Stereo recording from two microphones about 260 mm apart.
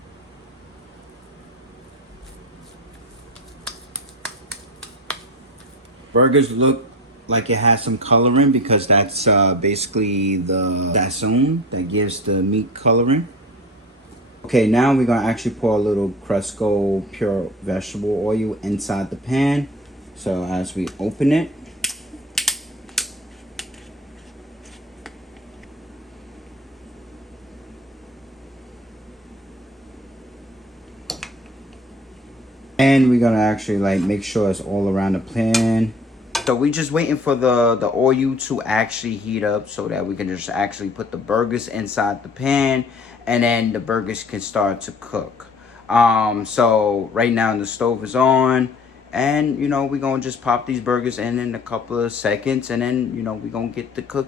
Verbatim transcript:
Burgers look like it has some coloring because that's uh, basically the sazon that gives the meat coloring. Okay, now we're gonna actually pour a little Cresco pure vegetable oil inside the pan. So as we open it, and we're gonna actually like make sure it's all around the pan. So we just waiting for the, the oil to actually heat up so that we can just actually put the burgers inside the pan and then the burgers can start to cook. Um, so right now the stove is on and, you know, we're going to just pop these burgers in in a couple of seconds and then, you know, we're going to get to cook.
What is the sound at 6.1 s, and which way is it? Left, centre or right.
A man's voice, right.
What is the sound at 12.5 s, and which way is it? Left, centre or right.
Speech, right.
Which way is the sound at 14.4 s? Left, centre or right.
Centre.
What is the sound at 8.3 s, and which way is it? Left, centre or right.
Speech, right.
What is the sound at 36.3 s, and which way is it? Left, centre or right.
Speech, centre.